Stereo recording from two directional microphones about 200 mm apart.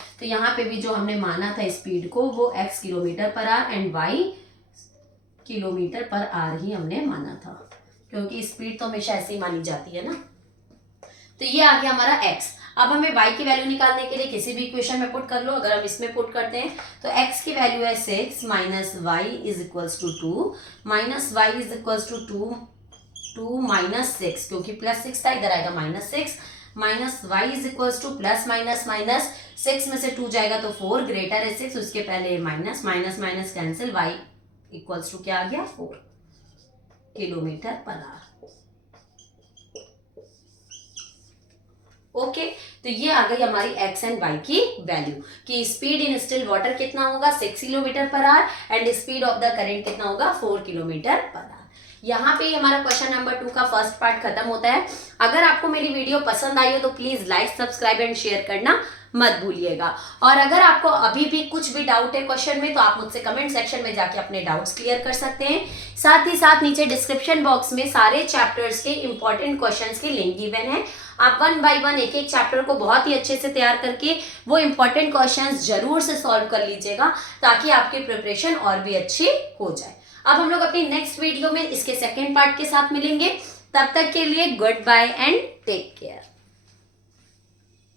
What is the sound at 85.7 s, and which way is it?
A woman's voice, 15° left (ahead or behind).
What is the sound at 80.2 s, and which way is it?
A woman's voice, 15° right (ahead or behind).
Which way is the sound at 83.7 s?
10° right (ahead or behind).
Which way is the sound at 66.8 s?
5° left (ahead or behind).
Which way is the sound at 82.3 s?
25° right (ahead or behind).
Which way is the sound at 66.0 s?
10° right (ahead or behind).